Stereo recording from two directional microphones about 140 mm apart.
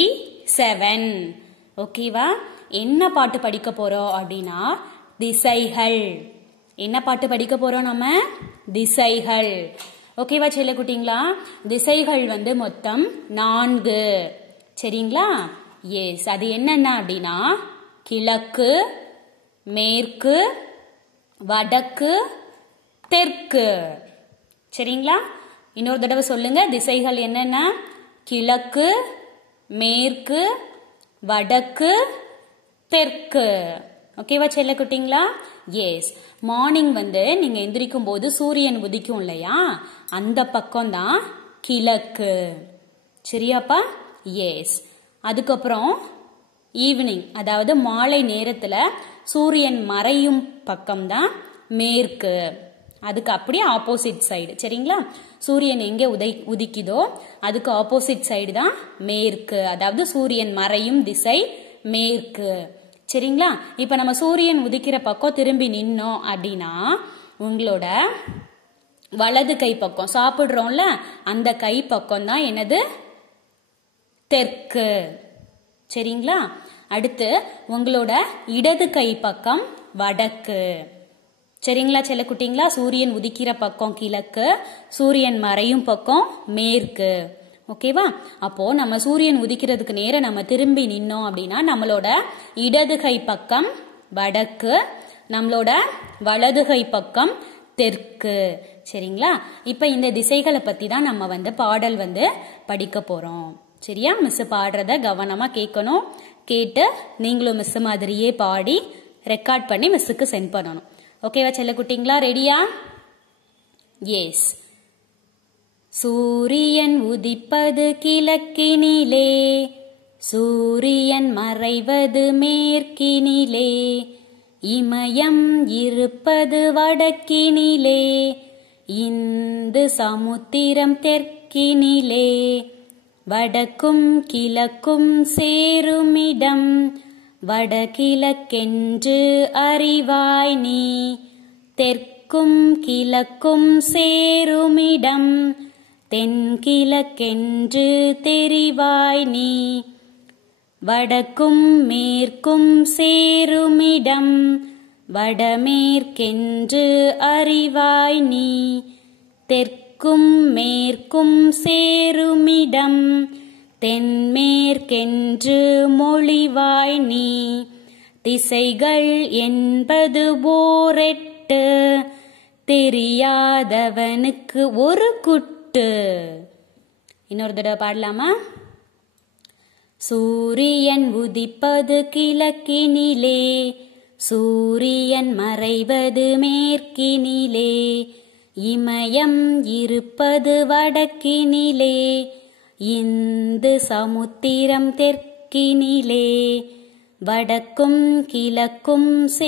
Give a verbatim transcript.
seven. ஓகேவா? என்ன பாட்டு படிக்க போறோம் அப்படினா திசைகள். என்ன பாட்டு படிக்க போறோம் நம்ம? திசைகள். ஓகேவா செல்லக்குட்டிங்களா? திசைகள் வந்து மொத்தம் நான்கு. சரிங்களா? எஸ். அது என்னென்ன அப்படினா கிழக்கு, மேற்கு, வடக்கு, தெற்கு. சரிங்களா? இன்னொரு தடவை சொல்லுங்க. திசைகள் என்னென்ன? கிழக்கு, மேற்கு, வடக்கு, தெற்கு. ஓகேவா செல்லக்குட்டிங்களா? எஸ். மார்னிங் வந்து நீங்க எந்திரிக்கும் போது சூரியன் உதிக்கும் இல்லையா, அந்த பக்கம் தான் கிழக்கு. சரியாப்பா? எஸ். அதுக்கப்புறம் ஈவினிங், அதாவது மாலை நேரத்துல சூரியன் மறையும் பக்கம் தான் மேற்கு. அதுக்கு அப்படியே ஆப்போசிட் சைடு. சரிங்களா? சூரியன் எங்கே உதை உதிக்குதோ அதுக்கு ஆப்போசிட் சைடு தான் மேற்கு. அதாவது சூரியன் மறையும் திசை மேற்கு. சரிங்களா? இப்ப நம்ம சூரியன் உதிக்கிற பக்கம் திரும்பி நின்னோம் அப்படின்னா உங்களோட வலது கை பக்கம், சாப்பிடுறோம்ல அந்த கை பக்கம் தான் என்னது? தெற்கு. சரிங்களா? அடுத்து உங்களோட இடது கை பக்கம் வடக்கு. சரிங்களா செல்லக்குட்டிங்களா? சூரியன் உதிக்கிற பக்கம் கிழக்கு, சூரியன் மறையும் பக்கம் மேற்கு. ஓகேவா? அப்போ நம்ம சூரியன் உதிக்கிறதுக்கு நேரம் நம்ம திரும்பி நின்னோம் அப்படின்னா நம்மளோட இடது கை பக்கம் வடக்கு, நம்மளோட வலது கை பக்கம் தெற்கு. சரிங்களா? இப்ப இந்த திசைகளை பத்தி தான் நம்ம வந்து பாடல் வந்து படிக்க போறோம். சரியா? மிஸ் பாடுறத கவனமா கேட்கணும். கேட்டு நீங்களும் மிஸ் மாதிரியே பாடி ரெக்கார்ட் பண்ணி மிஸ்ஸுக்கு சென்ட் பண்ணணும். ஓகேவா செல்லக்குட்டிங்களா? ரெடியா? எஸ். சூரியன் உதிப்பது கிழக்கினிலே, சூரியன் மறைவது மேற்கினிலே, இமயம் இருப்பது வடக்கினிலே, இந்து சமுத்திரம் தெற்கினிலே, வடக்கும் கிழக்கும் சேருமிடம் வடகிழக்கென்று அறிவாய் நீ, தெற்கும் கிழக்கும் சேருமிடம் தென்கிழக்கென்று தெரிவாய் நீ, வடக்கும் மேற்கும் சேருமிடம் வடமேற்கென்று அறிவாய் நீ, தெற்கும் மேற்கும் சேருமிடம் தென்மேற்கென்று மொழிவாய் நீ. திசைகள் என்பது ஓரெட்டு, தெரியாதவனுக்கு ஒரு குட்டு. இன்னொரு தடவை பாடலாமா? சூரியன் உதிப்பது கிழக்கினிலே, சூரியன் மறைவது மேற்கினிலே, இமயம் இருப்பது வடக்கினிலே, இந்து சமுத்திரம் தெற்கினிலே, வடக்கும் கிழக்கும்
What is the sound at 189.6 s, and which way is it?
Music, 40° left (ahead or behind).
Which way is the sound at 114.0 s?
40° left (ahead or behind).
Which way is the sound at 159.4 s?
45° left (ahead or behind).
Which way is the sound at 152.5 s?
25° left (ahead or behind).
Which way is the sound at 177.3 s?
40° left (ahead or behind).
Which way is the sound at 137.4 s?
40° left (ahead or behind).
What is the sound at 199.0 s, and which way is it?
Mantra, 25° left (ahead or behind).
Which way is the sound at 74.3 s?
45° left (ahead or behind).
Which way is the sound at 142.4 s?
25° left (ahead or behind).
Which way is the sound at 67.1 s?
30° left (ahead or behind).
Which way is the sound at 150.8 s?
45° left (ahead or behind).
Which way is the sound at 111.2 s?
45° left (ahead or behind).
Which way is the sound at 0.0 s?
45° left (ahead or behind).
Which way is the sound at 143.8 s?
40° left (ahead or behind).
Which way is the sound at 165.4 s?
40° left (ahead or behind).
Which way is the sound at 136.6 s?
25° left (ahead or behind).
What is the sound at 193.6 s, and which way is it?
Music, 40° left (ahead or behind).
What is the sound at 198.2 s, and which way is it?
Music, 40° left (ahead or behind).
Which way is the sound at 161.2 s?
30° left (ahead or behind).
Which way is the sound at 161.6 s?
45° left (ahead or behind).